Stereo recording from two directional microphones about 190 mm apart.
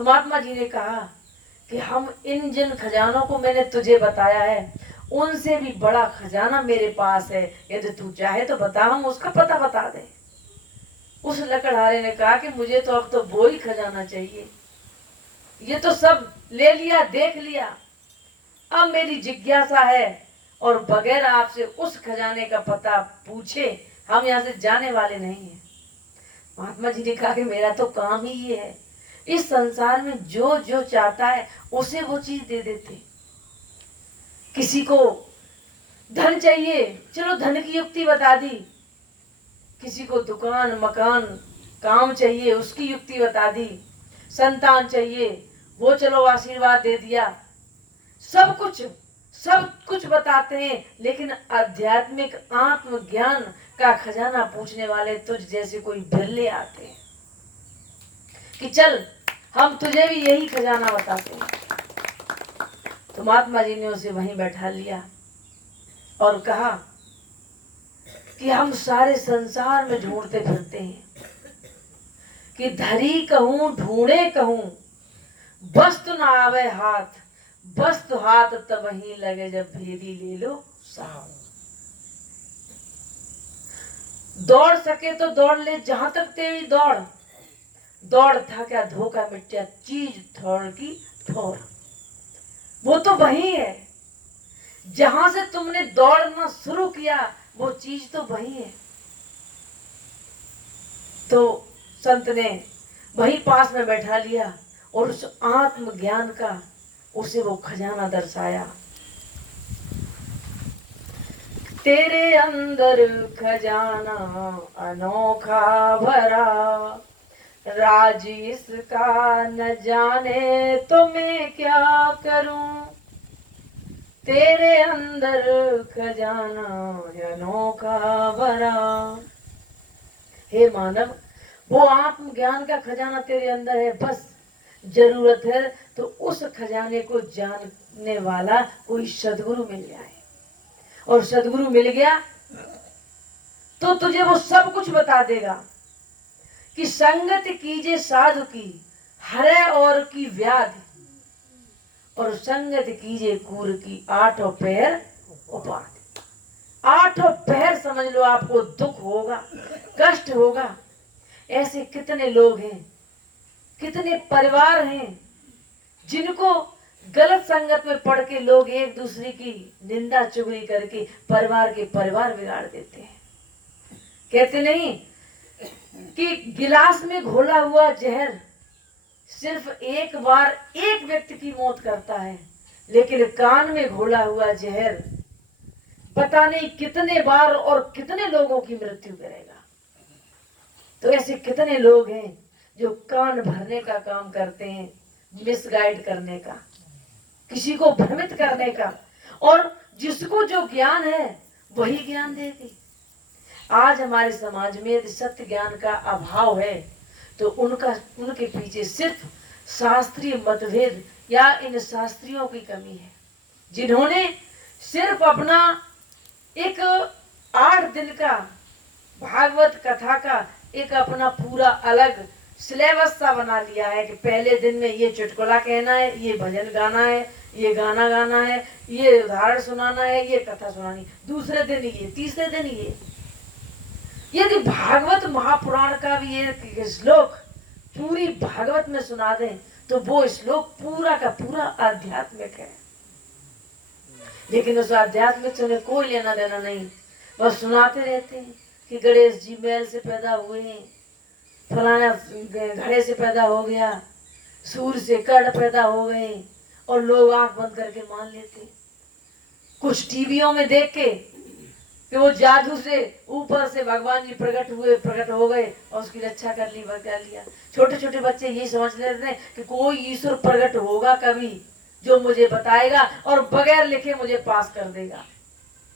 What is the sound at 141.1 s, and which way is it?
A woman's voice, 45° right (ahead or behind).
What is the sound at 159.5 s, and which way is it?
Speech, 50° right (ahead or behind).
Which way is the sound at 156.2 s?
60° right (ahead or behind).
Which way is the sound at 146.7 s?
45° right (ahead or behind).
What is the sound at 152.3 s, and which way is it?
A woman's voice, 45° right (ahead or behind).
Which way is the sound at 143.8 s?
45° right (ahead or behind).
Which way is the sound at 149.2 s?
45° right (ahead or behind).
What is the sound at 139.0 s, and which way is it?
A woman's voice, 45° right (ahead or behind).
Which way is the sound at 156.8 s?
45° right (ahead or behind).